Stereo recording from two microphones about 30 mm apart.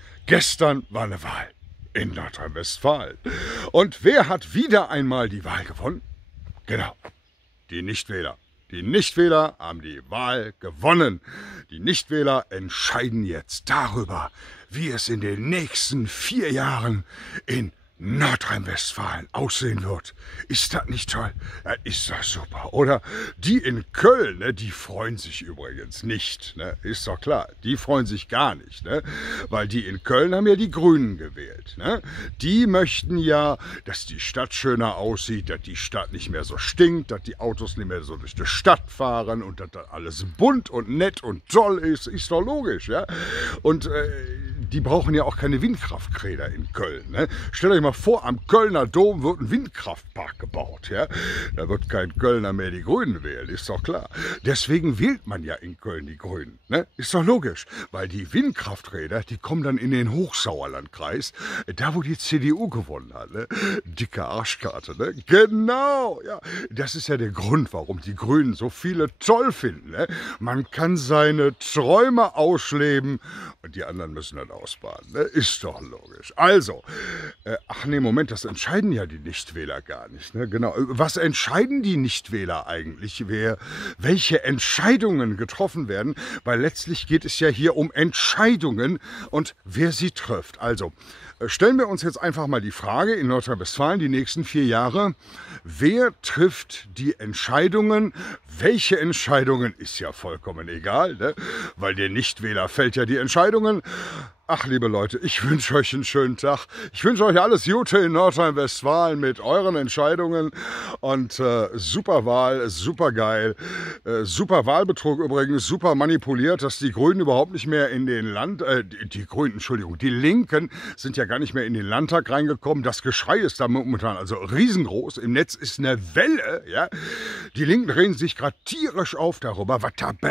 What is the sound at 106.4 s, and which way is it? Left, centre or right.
Speech, centre.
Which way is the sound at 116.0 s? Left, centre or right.
Left.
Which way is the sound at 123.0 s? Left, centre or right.
Left.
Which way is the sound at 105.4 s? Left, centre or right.
Centre.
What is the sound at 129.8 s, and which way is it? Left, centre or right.
Speech, centre.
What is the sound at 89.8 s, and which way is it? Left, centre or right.
Speech, centre.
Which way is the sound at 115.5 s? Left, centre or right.
Centre.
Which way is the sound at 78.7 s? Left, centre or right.
Centre.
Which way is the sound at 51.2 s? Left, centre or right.
Centre.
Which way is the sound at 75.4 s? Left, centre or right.
Left.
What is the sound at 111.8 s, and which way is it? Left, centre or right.
Speech, left.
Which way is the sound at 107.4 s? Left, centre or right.
Left.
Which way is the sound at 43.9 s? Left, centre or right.
Left.